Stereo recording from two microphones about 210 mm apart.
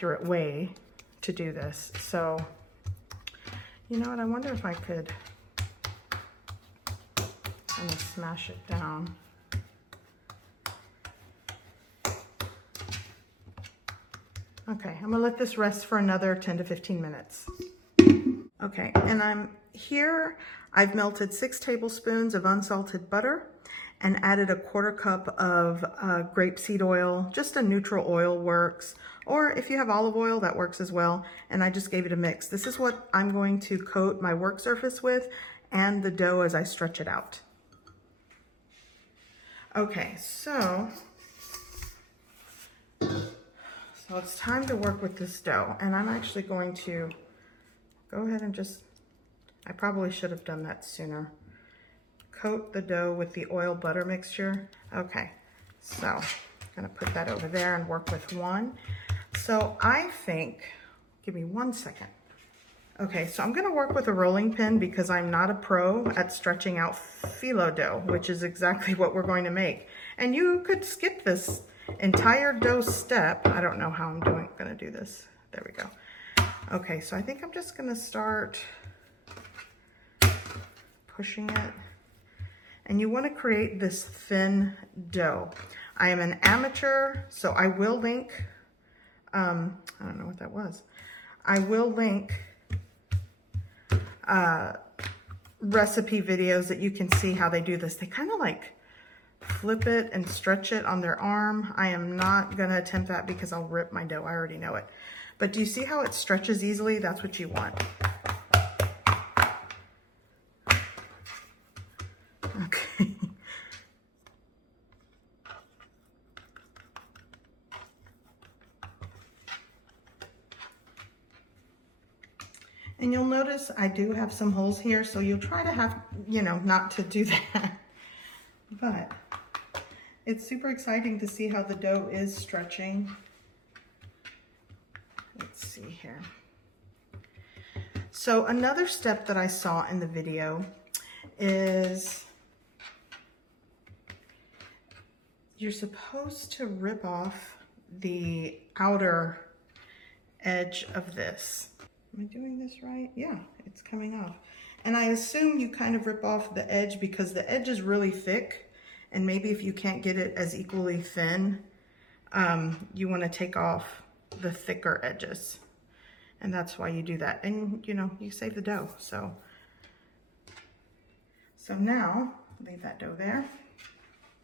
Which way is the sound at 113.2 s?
15° left (ahead or behind).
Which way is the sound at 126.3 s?
20° left (ahead or behind).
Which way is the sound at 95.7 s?
15° left (ahead or behind).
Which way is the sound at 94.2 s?
10° left (ahead or behind).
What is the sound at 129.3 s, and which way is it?
Tap, 25° left (ahead or behind).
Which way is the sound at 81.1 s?
10° left (ahead or behind).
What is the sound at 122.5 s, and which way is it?
Speech, 25° left (ahead or behind).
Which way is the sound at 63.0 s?
Centre (ahead or behind).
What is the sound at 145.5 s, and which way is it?
Speech, 25° left (ahead or behind).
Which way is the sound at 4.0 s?
10° left (ahead or behind).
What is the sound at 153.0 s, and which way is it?
A woman's voice, 45° left (ahead or behind).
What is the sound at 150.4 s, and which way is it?
Speech, centre (ahead or behind).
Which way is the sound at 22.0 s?
15° left (ahead or behind).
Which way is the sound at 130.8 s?
50° left (ahead or behind).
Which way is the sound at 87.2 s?
15° left (ahead or behind).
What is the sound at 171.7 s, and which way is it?
Speech, 50° left (ahead or behind).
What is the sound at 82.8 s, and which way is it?
Speech, 15° left (ahead or behind).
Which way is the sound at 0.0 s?
10° left (ahead or behind).